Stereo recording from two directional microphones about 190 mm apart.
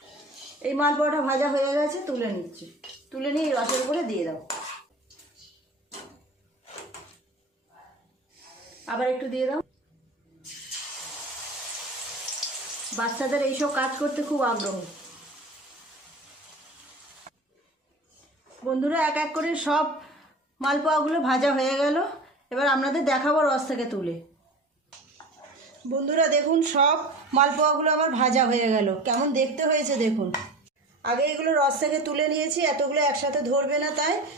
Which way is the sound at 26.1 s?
40° right (ahead or behind).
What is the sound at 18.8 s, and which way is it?
A woman's voice, 10° right (ahead or behind).